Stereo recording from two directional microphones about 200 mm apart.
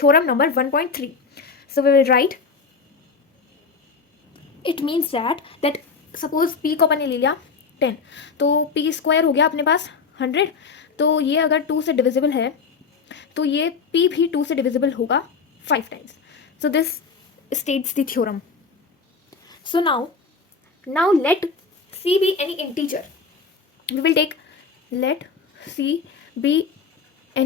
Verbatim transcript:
theorem number one point three. So we will write, it means that that suppose p को अपन ने ले लिया ten, तो p square हो गया अपने पास हंड्रेड, तो ये अगर टू से डिविजिबल है तो ये p भी टू से डिविजिबल होगा five times. So this states the theorem. So now now let c be any integer. We will take let c be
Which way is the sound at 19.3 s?
20° left (ahead or behind).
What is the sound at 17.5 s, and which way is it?
A woman's voice, 35° left (ahead or behind).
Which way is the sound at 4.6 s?
25° left (ahead or behind).